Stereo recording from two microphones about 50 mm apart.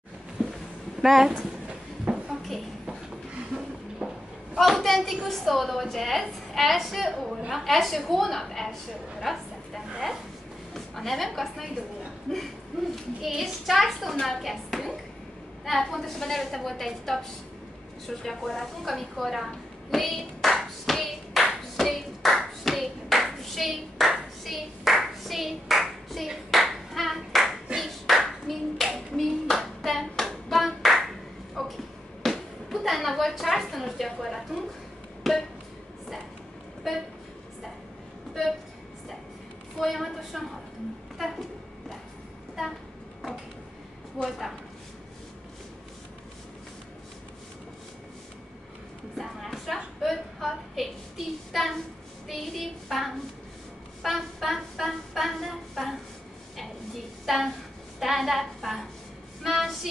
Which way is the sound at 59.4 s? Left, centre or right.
Centre.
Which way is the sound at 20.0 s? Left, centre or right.
Centre.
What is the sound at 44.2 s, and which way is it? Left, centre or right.
A woman's voice, centre.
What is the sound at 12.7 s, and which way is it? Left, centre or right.
A woman's voice, centre.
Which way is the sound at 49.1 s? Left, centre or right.
Centre.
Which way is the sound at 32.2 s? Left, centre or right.
Centre.